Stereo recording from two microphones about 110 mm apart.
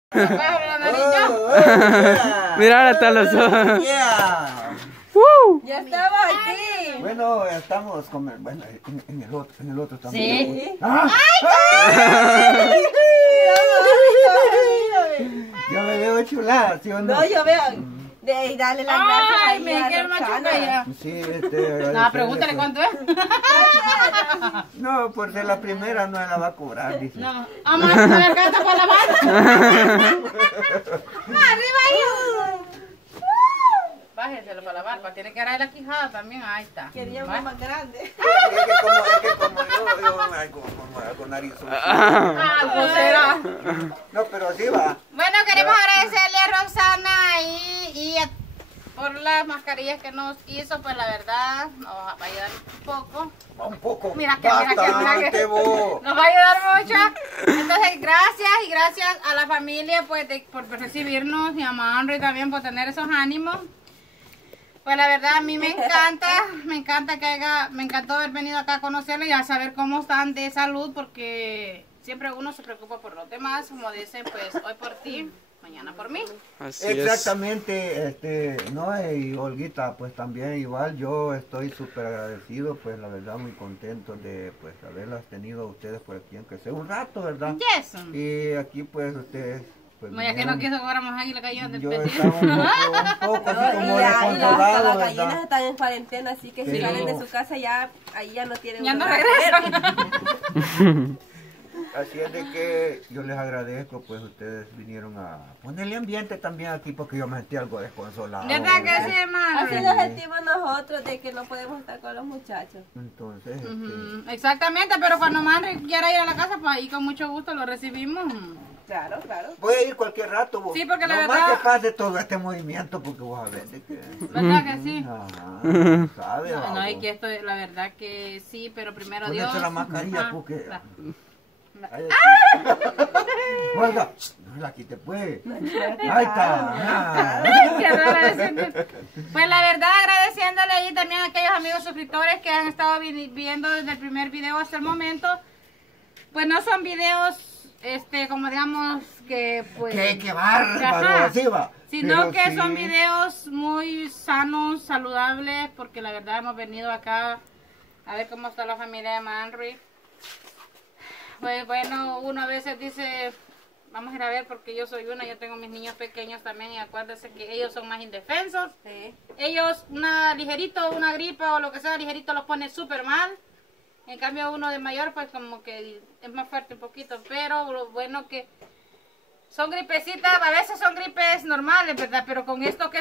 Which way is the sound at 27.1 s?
50° right (ahead or behind).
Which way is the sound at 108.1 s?
Centre (ahead or behind).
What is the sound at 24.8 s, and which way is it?
Speech, 10° left (ahead or behind).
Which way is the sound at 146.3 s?
10° right (ahead or behind).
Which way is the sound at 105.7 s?
15° left (ahead or behind).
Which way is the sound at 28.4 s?
50° right (ahead or behind).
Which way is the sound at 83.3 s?
10° right (ahead or behind).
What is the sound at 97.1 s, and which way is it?
Speech, 25° right (ahead or behind).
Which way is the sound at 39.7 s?
10° right (ahead or behind).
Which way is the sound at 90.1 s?
5° right (ahead or behind).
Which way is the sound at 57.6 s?
10° right (ahead or behind).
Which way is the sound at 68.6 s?
5° right (ahead or behind).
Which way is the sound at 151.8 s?
10° right (ahead or behind).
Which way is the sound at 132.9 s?
10° left (ahead or behind).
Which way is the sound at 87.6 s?
5° right (ahead or behind).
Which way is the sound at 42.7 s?
15° right (ahead or behind).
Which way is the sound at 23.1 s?
20° right (ahead or behind).